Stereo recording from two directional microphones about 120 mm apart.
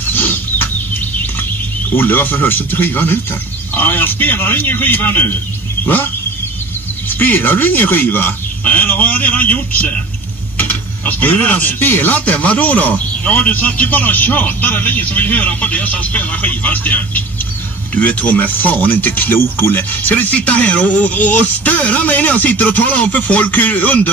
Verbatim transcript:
Olle, varför hörs inte skivan ut här? Ja, jag spelar ingen skiva nu. Va? Spelar du ingen skiva? Nej, det har jag redan gjort sen. Jag har du redan det. Spelat den? Vadå då? Ja, du satt ju bara och tjatar. Eller ingen som vill höra på det som spelar skiva stjärt. Du är Tom är fan inte klok, Olle. Ska du sitta här och, och, och störa mig när jag sitter och talar om för folk hur under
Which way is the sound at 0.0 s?
15° left (ahead or behind).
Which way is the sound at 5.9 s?
15° left (ahead or behind).